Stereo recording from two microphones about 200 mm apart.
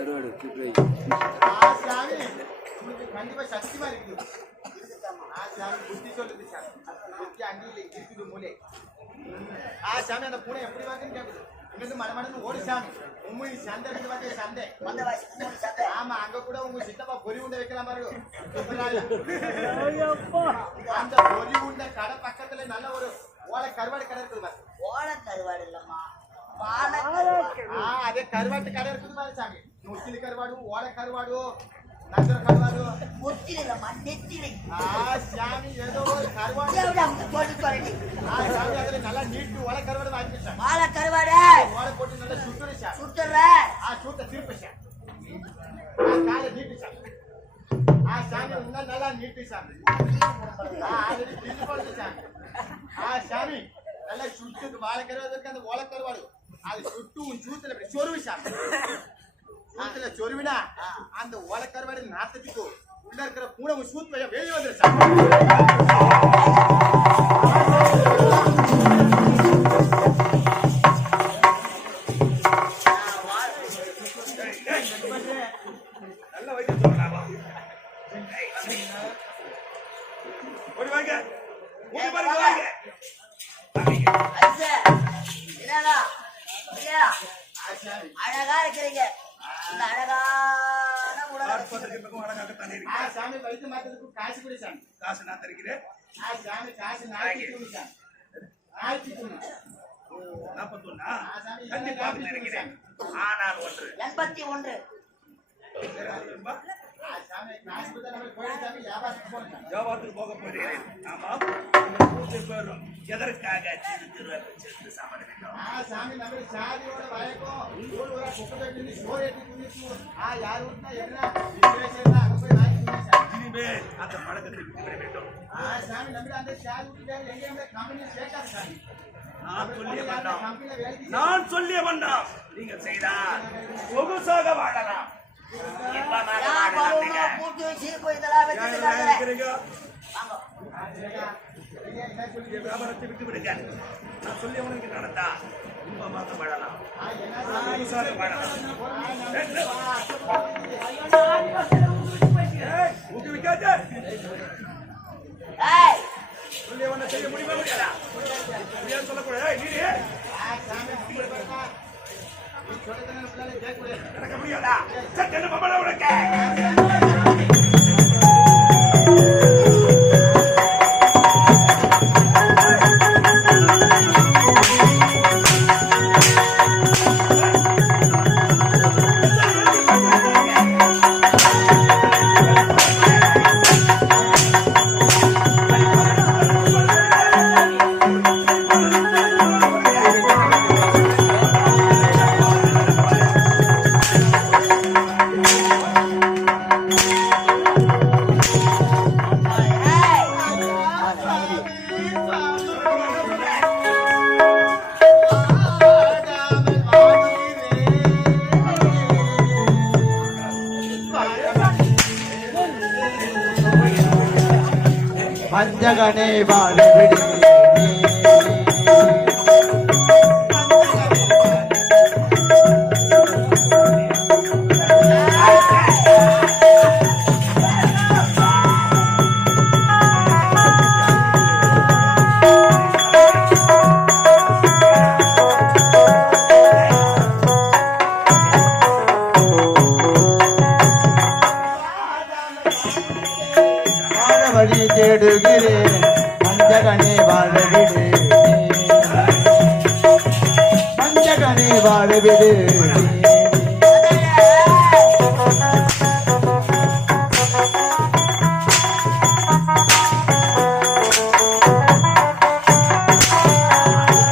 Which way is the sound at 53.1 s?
5° right (ahead or behind).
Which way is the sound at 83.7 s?
5° right (ahead or behind).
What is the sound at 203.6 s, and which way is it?
Music, 5° right (ahead or behind).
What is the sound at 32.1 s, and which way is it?
A man's voice, centre (ahead or behind).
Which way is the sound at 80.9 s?
Centre (ahead or behind).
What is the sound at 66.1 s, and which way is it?
Music, 5° right (ahead or behind).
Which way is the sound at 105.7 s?
25° right (ahead or behind).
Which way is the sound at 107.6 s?
10° right (ahead or behind).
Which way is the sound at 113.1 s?
5° right (ahead or behind).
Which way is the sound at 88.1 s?
Centre (ahead or behind).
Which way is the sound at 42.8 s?
Centre (ahead or behind).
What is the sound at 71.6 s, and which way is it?
Music, 10° left (ahead or behind).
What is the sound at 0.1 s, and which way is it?
Chop, 25° right (ahead or behind).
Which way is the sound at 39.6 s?
5° right (ahead or behind).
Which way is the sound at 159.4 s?
5° right (ahead or behind).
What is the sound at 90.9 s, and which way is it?
A man's voice, 10° right (ahead or behind).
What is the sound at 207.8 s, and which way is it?
Music, 5° right (ahead or behind).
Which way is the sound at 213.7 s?
5° right (ahead or behind).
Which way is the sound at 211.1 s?
5° right (ahead or behind).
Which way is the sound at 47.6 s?
5° right (ahead or behind).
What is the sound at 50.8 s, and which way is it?
Speech, 5° right (ahead or behind).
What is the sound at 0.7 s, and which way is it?
Speech, 5° right (ahead or behind).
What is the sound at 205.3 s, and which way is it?
Tabla, 5° right (ahead or behind).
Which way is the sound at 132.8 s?
10° right (ahead or behind).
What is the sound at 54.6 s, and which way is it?
Speech, centre (ahead or behind).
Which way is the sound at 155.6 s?
Centre (ahead or behind).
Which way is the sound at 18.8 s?
Centre (ahead or behind).